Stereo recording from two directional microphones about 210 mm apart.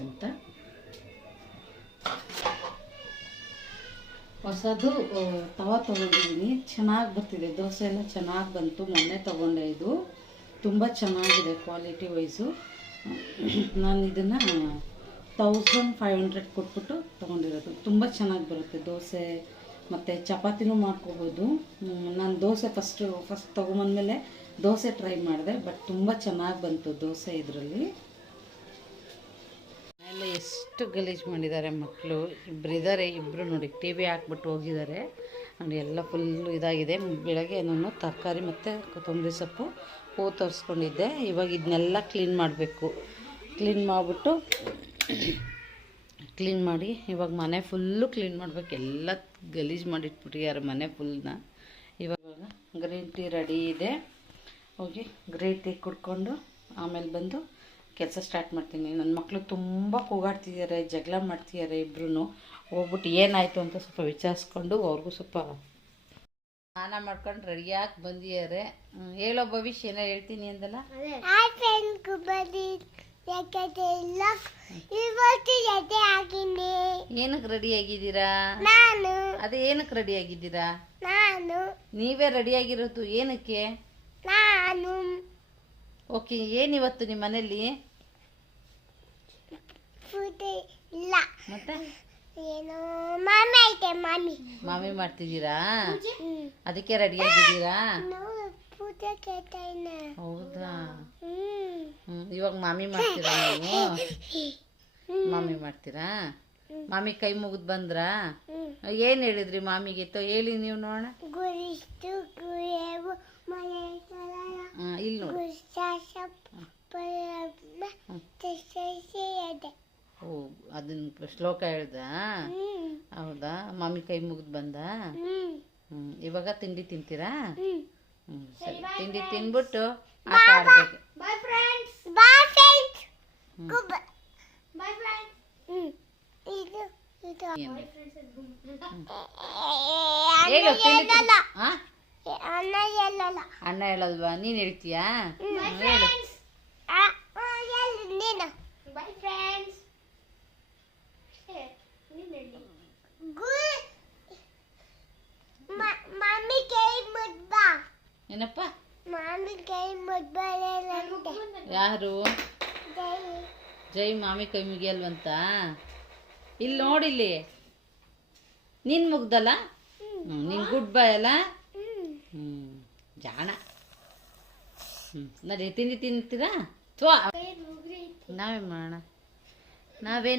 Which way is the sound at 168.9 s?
30° right (ahead or behind).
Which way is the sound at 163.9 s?
30° right (ahead or behind).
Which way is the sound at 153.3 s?
Centre (ahead or behind).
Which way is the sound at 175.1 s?
30° right (ahead or behind).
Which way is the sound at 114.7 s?
15° right (ahead or behind).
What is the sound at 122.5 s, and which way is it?
Babbling, centre (ahead or behind).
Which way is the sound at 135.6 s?
10° right (ahead or behind).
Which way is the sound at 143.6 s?
10° right (ahead or behind).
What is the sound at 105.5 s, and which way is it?
A woman's voice, 15° right (ahead or behind).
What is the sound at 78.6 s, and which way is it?
A child's voice, centre (ahead or behind).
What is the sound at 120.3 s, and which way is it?
Speech, 10° right (ahead or behind).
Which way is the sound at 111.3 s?
5° left (ahead or behind).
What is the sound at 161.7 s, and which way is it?
Speech, 25° right (ahead or behind).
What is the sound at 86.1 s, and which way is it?
Speech, 10° right (ahead or behind).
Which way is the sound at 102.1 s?
15° right (ahead or behind).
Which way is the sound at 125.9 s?
15° right (ahead or behind).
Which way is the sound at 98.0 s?
5° right (ahead or behind).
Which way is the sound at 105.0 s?
Centre (ahead or behind).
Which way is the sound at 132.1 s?
5° right (ahead or behind).